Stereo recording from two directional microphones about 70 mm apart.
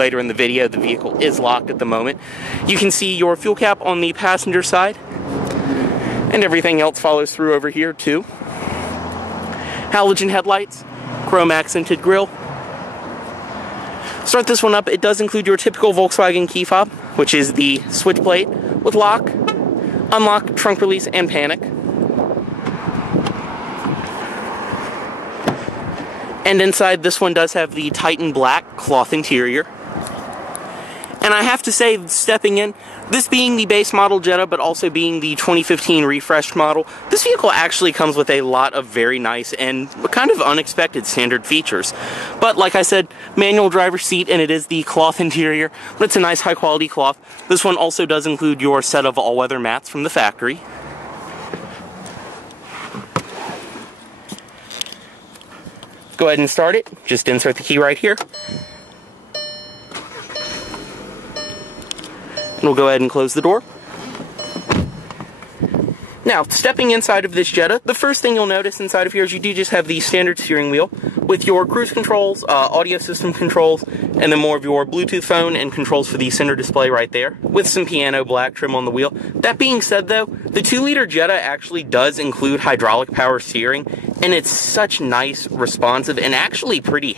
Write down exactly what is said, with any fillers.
Later in the video, the vehicle is locked at the moment. You can see your fuel cap on the passenger side, and everything else follows through over here too. Halogen headlights, chrome accented grille. Start this one up. It does include your typical Volkswagen key fob, which is the switch plate with lock, unlock, trunk release, and panic. And inside, this one does have the Titan Black cloth interior. And I have to say, stepping in, this being the base model Jetta, but also being the twenty fifteen refreshed model, this vehicle actually comes with a lot of very nice and kind of unexpected standard features. But like I said, manual driver's seat, and it is the cloth interior, but it's a nice high quality cloth. This one also does include your set of all-weather mats from the factory. Go ahead and start it. Just insert the key right here. And we'll go ahead and close the door. Now, stepping inside of this Jetta, the first thing you'll notice inside of here is you do just have the standard steering wheel with your cruise controls, uh, audio system controls, and then more of your Bluetooth phone and controls for the center display right there, with some piano black trim on the wheel. That being said though, the two liter Jetta actually does include hydraulic power steering, and it's such nice, responsive, and actually pretty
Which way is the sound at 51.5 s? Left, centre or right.
Right.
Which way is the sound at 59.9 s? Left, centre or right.
Left.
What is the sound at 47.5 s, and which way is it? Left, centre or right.
Speech, centre.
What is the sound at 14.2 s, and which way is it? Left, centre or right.
Speech, centre.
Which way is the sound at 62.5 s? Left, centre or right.
Centre.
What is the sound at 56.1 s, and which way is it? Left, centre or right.
Speech, right.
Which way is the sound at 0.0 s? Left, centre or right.
Centre.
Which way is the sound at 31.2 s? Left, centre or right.
Centre.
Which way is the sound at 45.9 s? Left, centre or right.
Centre.